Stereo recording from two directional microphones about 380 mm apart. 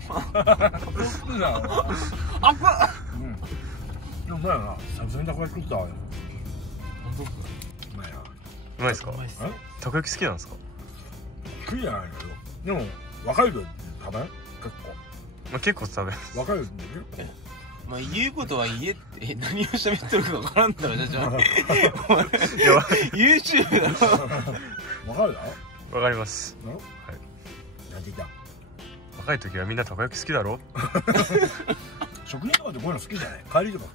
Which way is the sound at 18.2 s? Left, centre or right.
Centre.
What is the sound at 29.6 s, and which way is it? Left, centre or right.
Speech, centre.